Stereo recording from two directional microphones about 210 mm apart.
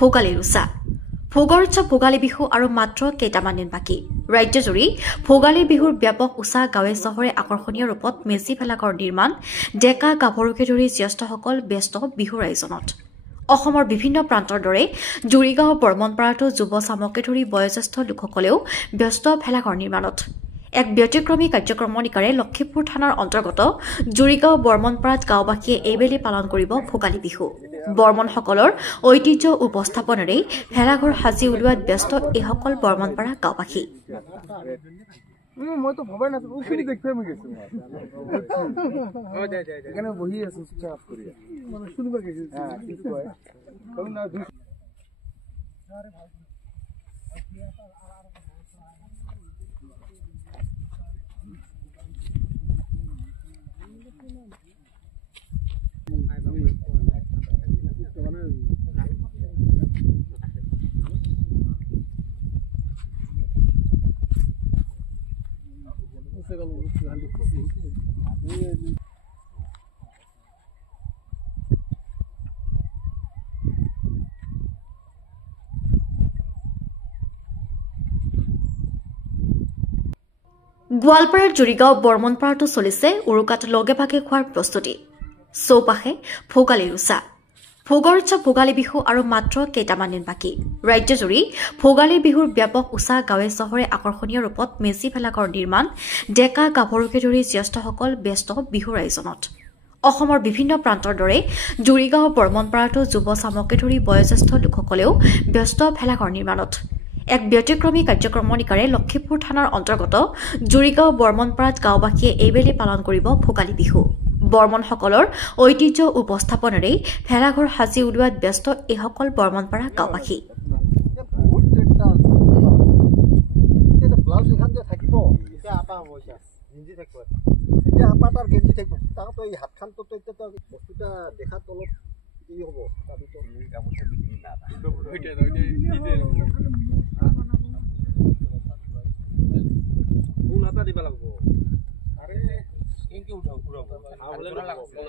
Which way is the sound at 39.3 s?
55° left (ahead or behind).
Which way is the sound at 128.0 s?
15° left (ahead or behind).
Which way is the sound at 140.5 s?
50° left (ahead or behind).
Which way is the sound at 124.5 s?
20° right (ahead or behind).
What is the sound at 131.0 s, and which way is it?
Speech, 60° right (ahead or behind).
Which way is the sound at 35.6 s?
15° left (ahead or behind).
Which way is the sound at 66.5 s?
5° right (ahead or behind).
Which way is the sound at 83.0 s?
10° left (ahead or behind).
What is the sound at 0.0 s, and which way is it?
A woman's voice, 10° left (ahead or behind).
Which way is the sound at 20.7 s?
10° left (ahead or behind).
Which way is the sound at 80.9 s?
10° left (ahead or behind).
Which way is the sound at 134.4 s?
15° left (ahead or behind).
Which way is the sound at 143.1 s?
25° left (ahead or behind).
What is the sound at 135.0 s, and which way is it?
Speech, 40° left (ahead or behind).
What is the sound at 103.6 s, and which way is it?
A woman's voice, 10° left (ahead or behind).